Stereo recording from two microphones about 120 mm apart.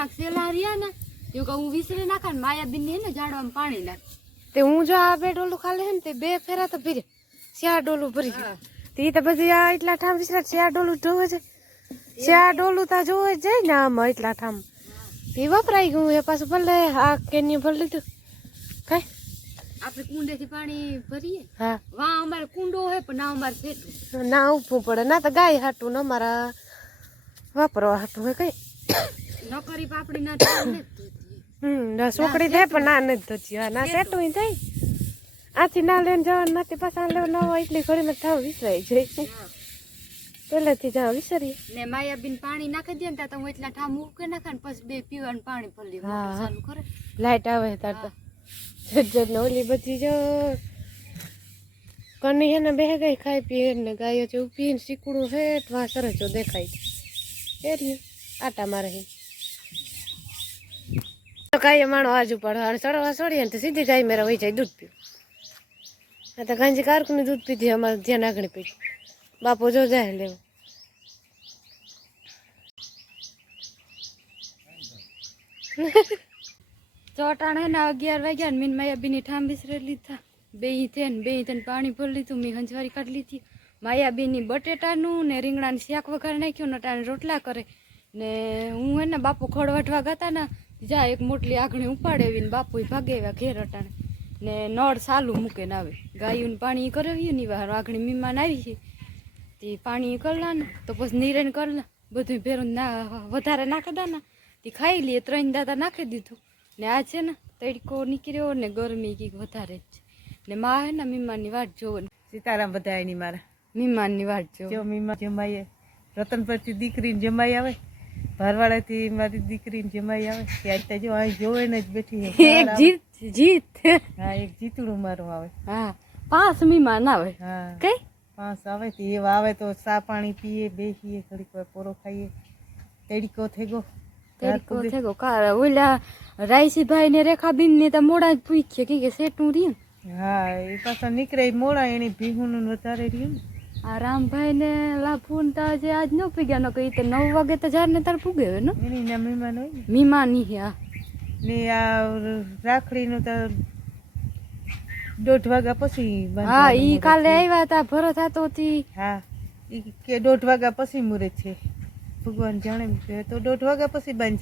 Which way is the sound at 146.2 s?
20° right (ahead or behind).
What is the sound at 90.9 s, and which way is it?
Speech, 50° right (ahead or behind).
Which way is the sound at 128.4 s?
30° right (ahead or behind).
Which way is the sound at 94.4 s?
20° right (ahead or behind).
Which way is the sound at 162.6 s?
25° right (ahead or behind).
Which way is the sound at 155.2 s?
20° right (ahead or behind).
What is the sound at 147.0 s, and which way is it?
Speech, 5° right (ahead or behind).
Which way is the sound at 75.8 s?
5° right (ahead or behind).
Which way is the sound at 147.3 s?
20° right (ahead or behind).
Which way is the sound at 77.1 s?
20° right (ahead or behind).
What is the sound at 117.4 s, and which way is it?
Speech, 20° right (ahead or behind).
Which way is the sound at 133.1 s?
30° right (ahead or behind).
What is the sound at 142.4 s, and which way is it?
Speech, 10° right (ahead or behind).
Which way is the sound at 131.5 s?
15° right (ahead or behind).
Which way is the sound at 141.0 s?
20° right (ahead or behind).